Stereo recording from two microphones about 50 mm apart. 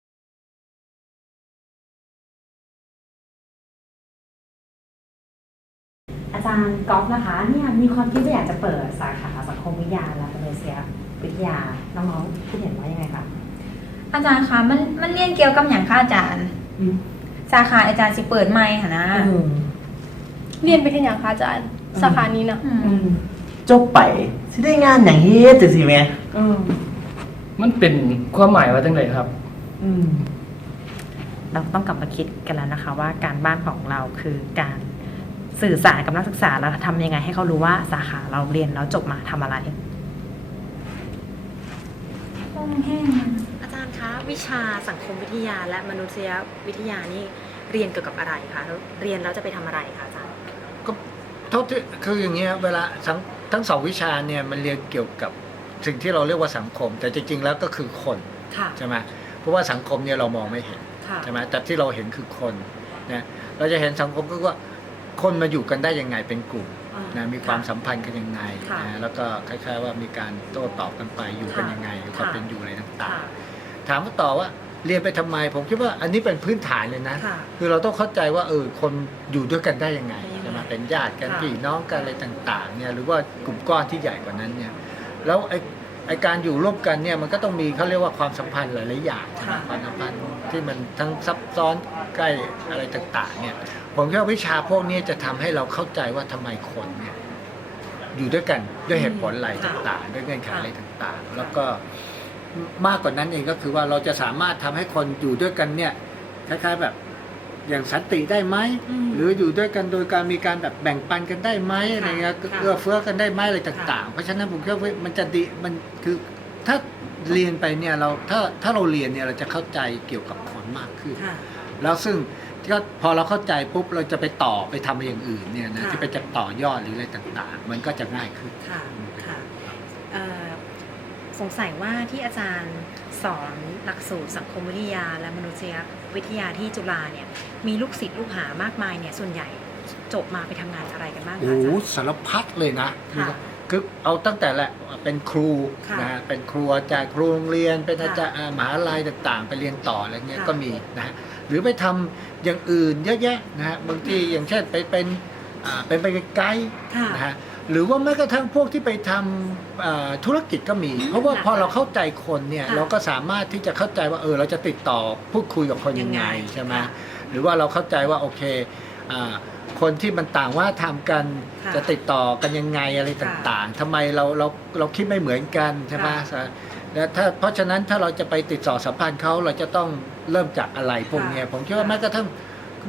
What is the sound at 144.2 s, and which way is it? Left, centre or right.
Speech, centre.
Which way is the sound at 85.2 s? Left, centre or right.
Centre.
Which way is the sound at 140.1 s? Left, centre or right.
Centre.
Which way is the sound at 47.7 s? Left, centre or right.
Centre.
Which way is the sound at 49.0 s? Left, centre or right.
Right.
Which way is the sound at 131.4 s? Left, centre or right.
Right.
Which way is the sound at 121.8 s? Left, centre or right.
Centre.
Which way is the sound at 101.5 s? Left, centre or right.
Left.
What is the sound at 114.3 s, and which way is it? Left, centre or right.
Speech, centre.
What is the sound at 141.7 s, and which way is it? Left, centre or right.
Speech, left.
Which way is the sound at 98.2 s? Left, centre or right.
Centre.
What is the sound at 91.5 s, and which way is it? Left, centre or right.
A man's voice, centre.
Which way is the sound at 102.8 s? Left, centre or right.
Left.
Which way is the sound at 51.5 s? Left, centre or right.
Centre.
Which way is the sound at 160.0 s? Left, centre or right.
Centre.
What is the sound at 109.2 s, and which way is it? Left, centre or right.
A woman's voice, centre.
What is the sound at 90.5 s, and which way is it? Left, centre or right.
Speech, centre.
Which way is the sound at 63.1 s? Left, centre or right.
Centre.